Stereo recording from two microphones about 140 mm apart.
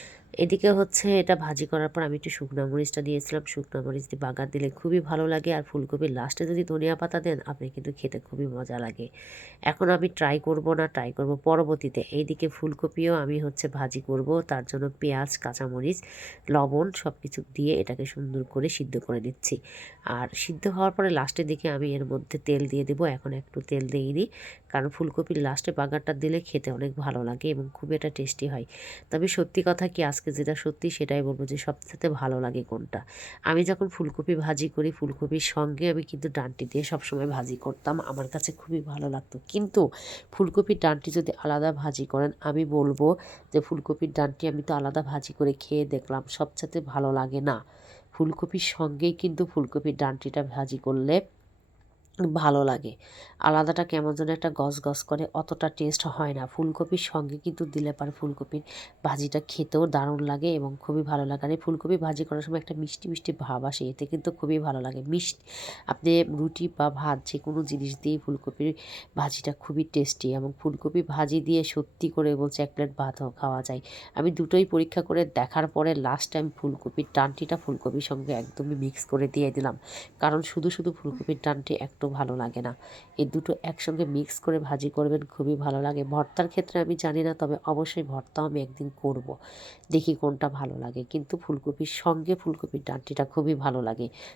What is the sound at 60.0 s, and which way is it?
A woman's voice, 20° left (ahead or behind).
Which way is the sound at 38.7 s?
15° left (ahead or behind).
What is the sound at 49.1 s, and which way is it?
Speech, 35° left (ahead or behind).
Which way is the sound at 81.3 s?
5° left (ahead or behind).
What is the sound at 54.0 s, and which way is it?
Speech, 30° left (ahead or behind).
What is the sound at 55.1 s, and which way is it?
Speech, 5° left (ahead or behind).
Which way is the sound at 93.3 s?
35° left (ahead or behind).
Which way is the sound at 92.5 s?
25° left (ahead or behind).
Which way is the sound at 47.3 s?
Centre (ahead or behind).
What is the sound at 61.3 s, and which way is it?
Speech, centre (ahead or behind).